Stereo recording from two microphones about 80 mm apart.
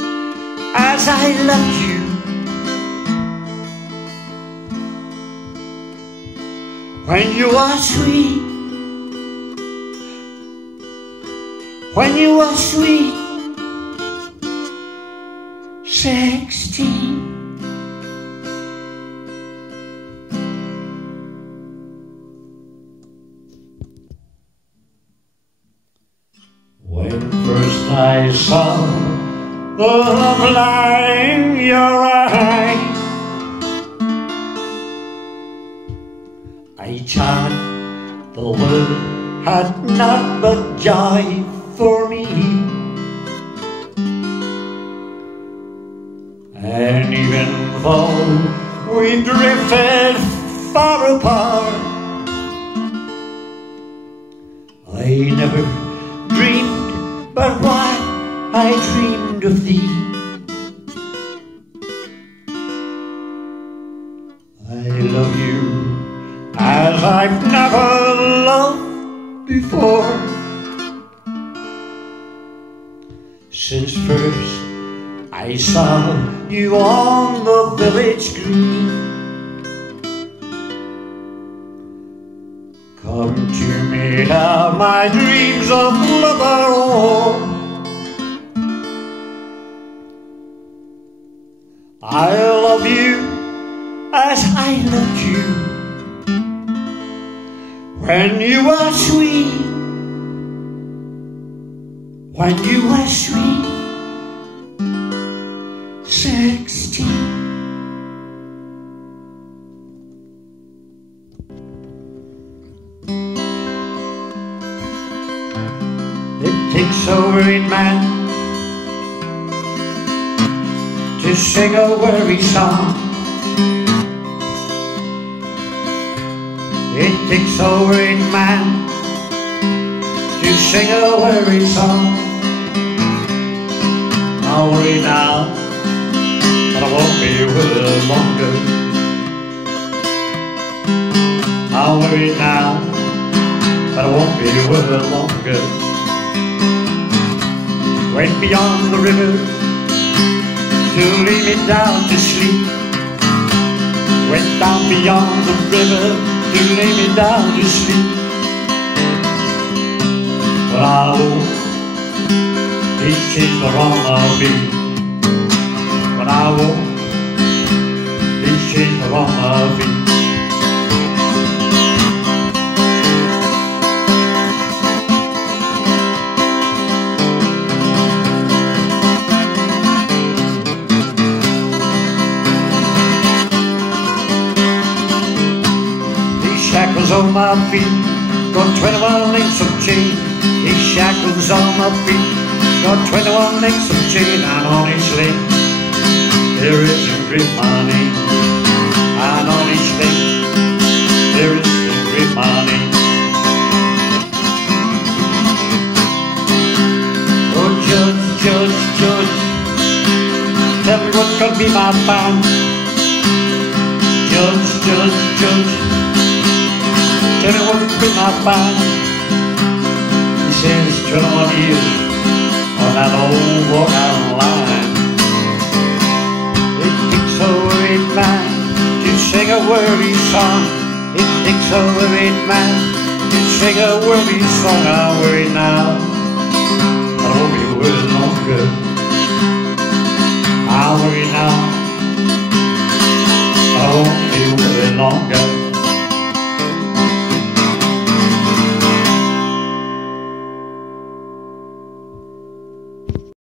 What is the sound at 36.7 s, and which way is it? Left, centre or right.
Music, right.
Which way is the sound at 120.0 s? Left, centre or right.
Left.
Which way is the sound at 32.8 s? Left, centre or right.
Left.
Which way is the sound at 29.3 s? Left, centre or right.
Left.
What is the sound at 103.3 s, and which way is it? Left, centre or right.
Music, left.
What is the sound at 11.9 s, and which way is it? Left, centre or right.
Music, right.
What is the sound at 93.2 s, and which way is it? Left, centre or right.
Music, left.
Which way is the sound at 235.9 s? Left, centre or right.
Left.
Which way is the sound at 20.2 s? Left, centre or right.
Left.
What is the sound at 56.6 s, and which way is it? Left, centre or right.
Music, left.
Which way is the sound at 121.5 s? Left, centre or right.
Right.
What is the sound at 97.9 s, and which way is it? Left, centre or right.
Music, right.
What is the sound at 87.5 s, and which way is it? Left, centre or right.
Music, left.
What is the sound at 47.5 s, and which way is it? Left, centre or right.
Music, left.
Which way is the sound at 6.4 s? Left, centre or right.
Left.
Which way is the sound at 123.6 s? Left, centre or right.
Left.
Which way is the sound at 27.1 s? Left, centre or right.
Left.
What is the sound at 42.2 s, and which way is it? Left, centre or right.
Music, left.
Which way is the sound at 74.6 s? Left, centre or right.
Left.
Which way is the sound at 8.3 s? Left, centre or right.
Left.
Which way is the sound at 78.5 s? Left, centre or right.
Left.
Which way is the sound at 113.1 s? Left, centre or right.
Left.